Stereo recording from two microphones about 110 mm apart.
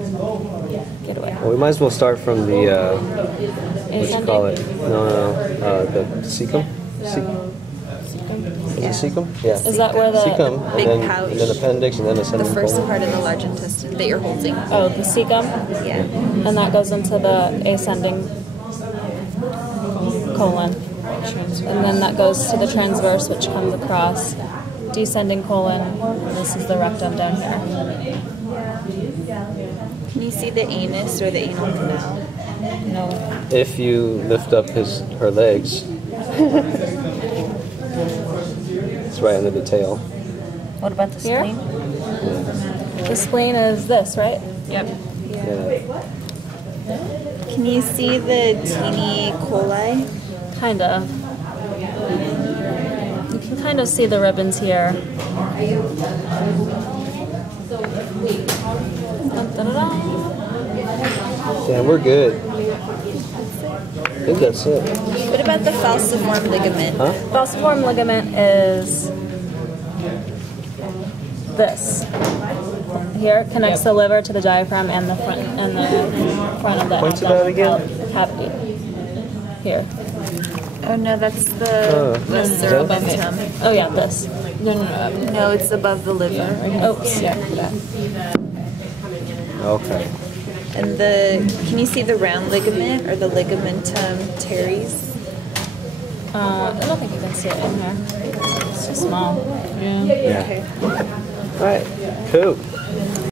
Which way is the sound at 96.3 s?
45° left (ahead or behind).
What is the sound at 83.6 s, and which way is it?
Speech, 50° left (ahead or behind).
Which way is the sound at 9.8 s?
55° left (ahead or behind).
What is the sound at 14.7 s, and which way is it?
A woman's voice, 45° left (ahead or behind).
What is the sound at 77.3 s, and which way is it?
Speech, 15° left (ahead or behind).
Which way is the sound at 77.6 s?
45° left (ahead or behind).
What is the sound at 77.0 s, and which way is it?
Speech, 30° left (ahead or behind).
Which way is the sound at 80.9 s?
45° right (ahead or behind).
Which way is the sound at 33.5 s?
15° left (ahead or behind).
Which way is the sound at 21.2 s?
50° left (ahead or behind).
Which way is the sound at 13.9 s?
50° right (ahead or behind).